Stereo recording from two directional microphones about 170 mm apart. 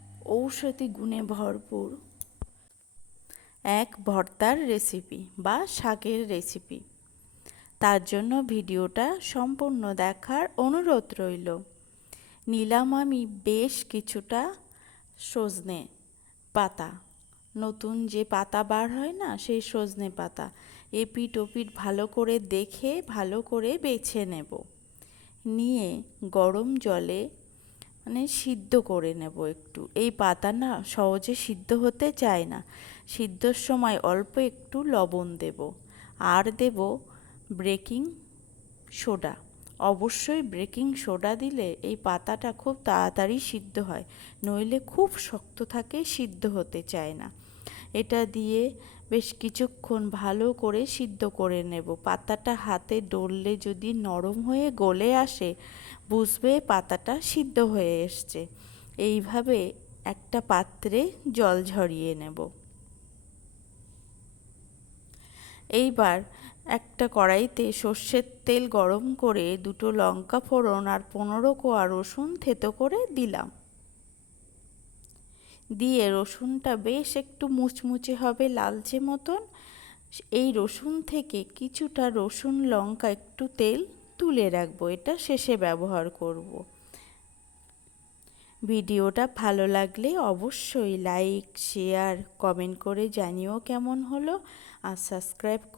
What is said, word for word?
ঔষধি গুণে ভরপুর এক ভর্তার রেসিপি বা শাকের রেসিপি। তার জন্য ভিডিওটা সম্পূর্ণ দেখার অনুরোধ রইল। নিলাম আমি বেশ কিছুটা সজনে পাতা, নতুন যে পাতা বার হয় না সেই সজনে পাতা, এপিট ওপিট ভালো করে দেখে ভালো করে বেছে নেব। নিয়ে গরম জলে মানে সিদ্ধ করে নেব একটু। এই পাতা না সহজে সিদ্ধ হতে চায় না, সিদ্ধর সময় অল্প একটু লবণ দেব আর দেব বেকিং সোডা। অবশ্যই বেকিং সোডা দিলে এই পাতাটা খুব তাড়াতাড়ি সিদ্ধ হয়, নইলে খুব শক্ত থাকে, সিদ্ধ হতে চায় না। এটা দিয়ে বেশ কিছুক্ষণ ভালো করে সিদ্ধ করে নেব। পাতাটা হাতে ডললে যদি নরম হয়ে গলে আসে বুঝবে পাতাটা সিদ্ধ হয়ে এসছে। এইভাবে একটা পাত্রে জল ঝরিয়ে নেব। এইবার একটা কড়াইতে সর্ষের তেল গরম করে দুটো লঙ্কা ফোড়ন আর পনেরো কোয়া রসুন থেতো করে দিলাম। দিয়ে রসুনটা বেশ একটু মুচমুচে হবে, লালচে মতন। এই রসুন থেকে কিছুটা রসুন লঙ্কা একটু তেল তুলে রাখবো, এটা শেষে ব্যবহার করব। ভিডিওটা ভালো লাগলে অবশ্যই লাইক শেয়ার কমেন্ট করে জানিও কেমন হলো, আর সাবস্ক্রাইব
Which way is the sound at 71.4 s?
45° left (ahead or behind).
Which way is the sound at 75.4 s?
40° left (ahead or behind).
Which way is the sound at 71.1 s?
30° left (ahead or behind).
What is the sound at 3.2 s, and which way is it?
A woman's voice, 45° left (ahead or behind).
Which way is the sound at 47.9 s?
45° left (ahead or behind).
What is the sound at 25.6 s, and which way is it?
A woman's voice, 50° left (ahead or behind).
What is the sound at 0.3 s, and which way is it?
Speech, 40° left (ahead or behind).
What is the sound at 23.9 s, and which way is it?
A woman's voice, 45° left (ahead or behind).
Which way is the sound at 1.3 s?
50° left (ahead or behind).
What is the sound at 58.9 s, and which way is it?
A woman's voice, 50° left (ahead or behind).